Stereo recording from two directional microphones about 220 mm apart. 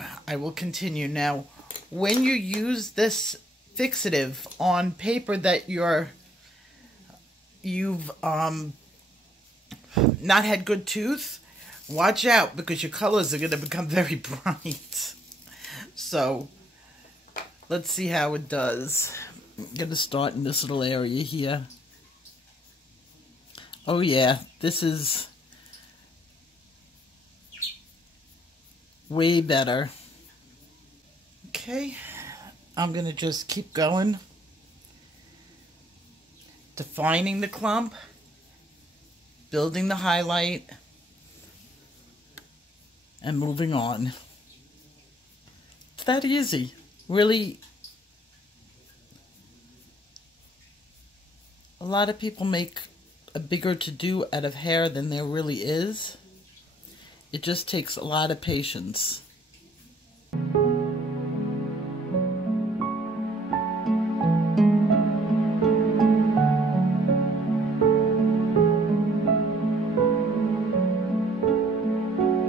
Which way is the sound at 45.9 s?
20° left (ahead or behind).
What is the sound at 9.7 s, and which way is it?
Speech, centre (ahead or behind).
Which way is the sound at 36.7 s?
10° right (ahead or behind).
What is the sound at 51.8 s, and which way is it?
Speech, 20° left (ahead or behind).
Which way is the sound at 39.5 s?
Centre (ahead or behind).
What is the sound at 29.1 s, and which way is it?
Speech, 20° left (ahead or behind).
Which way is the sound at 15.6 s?
Centre (ahead or behind).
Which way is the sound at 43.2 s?
25° left (ahead or behind).